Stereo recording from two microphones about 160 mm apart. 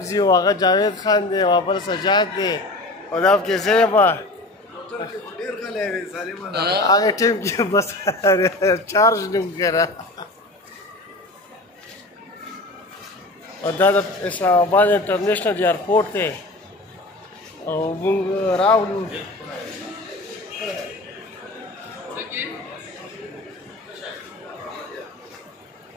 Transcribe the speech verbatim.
زیو هغه جاوید خان دی او بل سجاد دی او دا کې زیبا ډیر غلې وي سالم هغه ټیم کې بس چارج نیم کړه او دا د اسلام آباد انټرنیشنل ایرپورټ دی او موږ راولو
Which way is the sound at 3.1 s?
5° left (ahead or behind).